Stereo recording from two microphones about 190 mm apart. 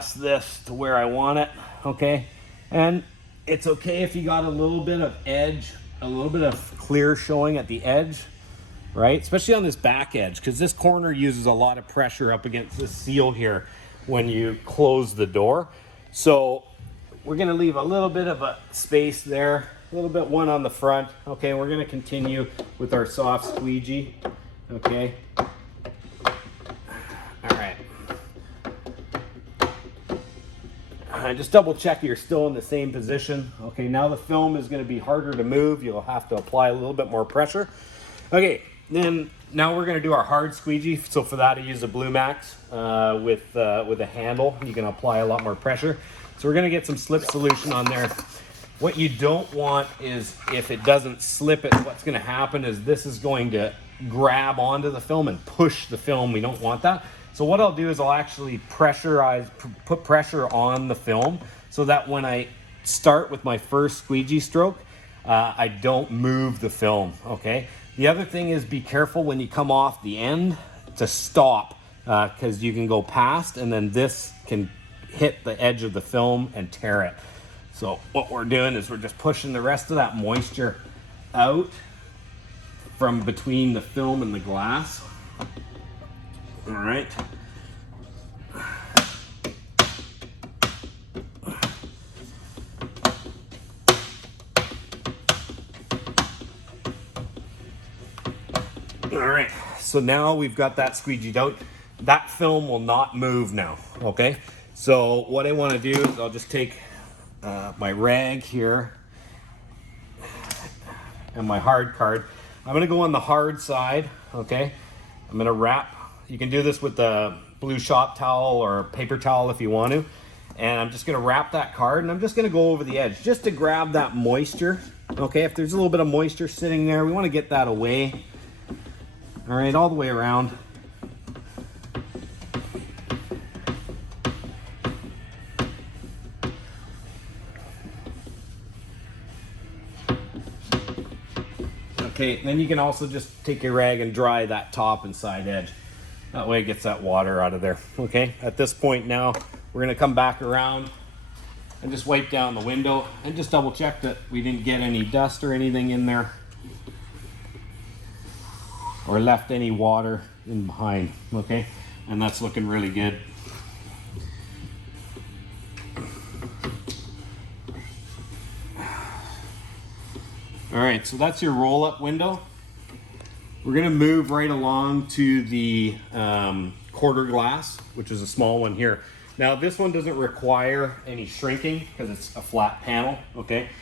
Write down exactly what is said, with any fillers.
this to where I want it, okay? And it's okay if you got a little bit of edge, a little bit of clear showing at the edge, right? Especially on this back edge, because this corner uses a lot of pressure up against the seal here when you close the door. So we're gonna leave a little bit of a space there, a little bit one on the front. Okay, we're gonna continue with our soft squeegee, okay? All right. Uh, just double check you're still in the same position. Okay, now the film is gonna be harder to move. You'll have to apply a little bit more pressure. Okay, then now we're gonna do our hard squeegee. So for that I use a Blue Max uh, with, uh, with a handle. You can apply a lot more pressure. So we're gonna get some slip solution on there. What you don't want is if it doesn't slip it, what's gonna happen is this is going to grab onto the film and push the film. We don't want that. So what I'll do is I'll actually pressurize, put pressure on the film so that when I start with my first squeegee stroke, uh, I don't move the film, okay? The other thing is be careful when you come off the end to stop because uh, you can go past and then this can hit the edge of the film and tear it. So what we're doing is we're just pushing the rest of that moisture out from between the film and the glass. All right. All right, so now we've got that squeegeed out. That film will not move now, okay? So what I wanna do is I'll just take uh, my rag here and my hard card. I'm gonna go on the hard side, okay? I'm gonna wrap. You can do this with the blue shop towel or paper towel if you want to. And I'm just gonna wrap that card and I'm just gonna go over the edge just to grab that moisture, okay? If there's a little bit of moisture sitting there, we wanna get that away. All right, all the way around. Okay, then you can also just take your rag and dry that top and side edge. That way it gets that water out of there, okay? At this point now, we're gonna come back around and just wipe down the window and just double check that we didn't get any dust or anything in there or left any water in behind, okay? And that's looking really good. All right, so that's your roll-up window. We're gonna move right along to the um, quarter glass, which is a small one here. Now this one doesn't require any shrinking because it's a flat panel, okay?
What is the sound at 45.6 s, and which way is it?
Speech, 10° right (ahead or behind).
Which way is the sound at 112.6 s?
10° right (ahead or behind).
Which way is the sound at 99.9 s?
15° right (ahead or behind).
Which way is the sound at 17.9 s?
20° right (ahead or behind).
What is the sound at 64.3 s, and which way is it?
Stir, 10° right (ahead or behind).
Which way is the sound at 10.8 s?
55° right (ahead or behind).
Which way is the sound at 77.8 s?
5° right (ahead or behind).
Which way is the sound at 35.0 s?
10° right (ahead or behind).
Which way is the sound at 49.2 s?
5° right (ahead or behind).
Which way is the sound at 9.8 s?
50° right (ahead or behind).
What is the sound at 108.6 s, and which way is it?
Speech, 35° right (ahead or behind).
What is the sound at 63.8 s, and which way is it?
Speech, 5° right (ahead or behind).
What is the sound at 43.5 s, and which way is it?
Speech, 5° right (ahead or behind).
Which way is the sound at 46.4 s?
10° right (ahead or behind).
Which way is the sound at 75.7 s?
5° right (ahead or behind).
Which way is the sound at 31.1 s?
10° right (ahead or behind).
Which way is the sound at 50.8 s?
10° right (ahead or behind).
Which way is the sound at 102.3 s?
10° right (ahead or behind).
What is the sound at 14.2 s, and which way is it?
Speech, 20° right (ahead or behind).